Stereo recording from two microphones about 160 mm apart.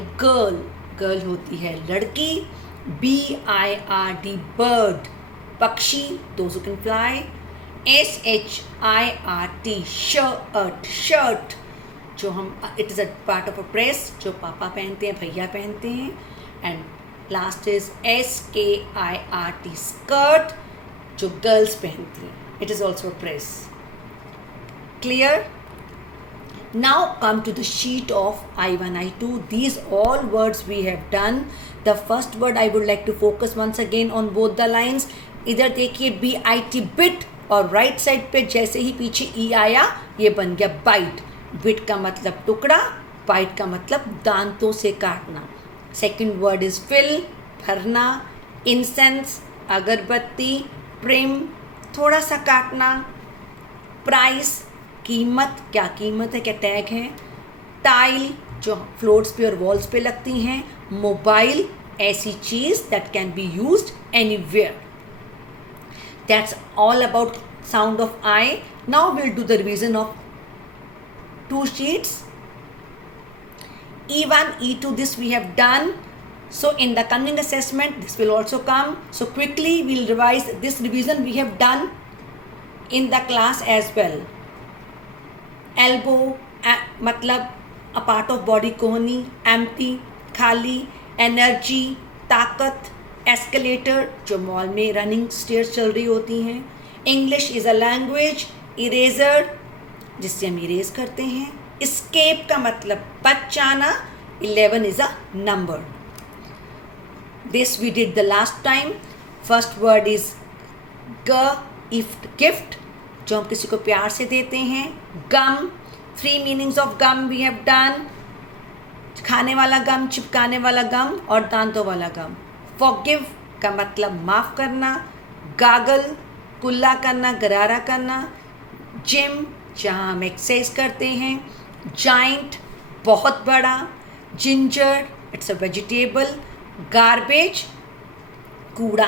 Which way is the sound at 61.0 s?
35° right (ahead or behind).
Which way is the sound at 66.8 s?
35° right (ahead or behind).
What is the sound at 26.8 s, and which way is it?
A woman's voice, 35° right (ahead or behind).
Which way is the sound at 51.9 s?
30° right (ahead or behind).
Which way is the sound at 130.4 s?
35° right (ahead or behind).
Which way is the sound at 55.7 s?
35° right (ahead or behind).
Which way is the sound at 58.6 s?
35° right (ahead or behind).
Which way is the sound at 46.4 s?
30° right (ahead or behind).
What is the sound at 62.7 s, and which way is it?
A woman's voice, 35° right (ahead or behind).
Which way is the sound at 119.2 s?
35° right (ahead or behind).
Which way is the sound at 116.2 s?
35° right (ahead or behind).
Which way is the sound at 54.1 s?
35° right (ahead or behind).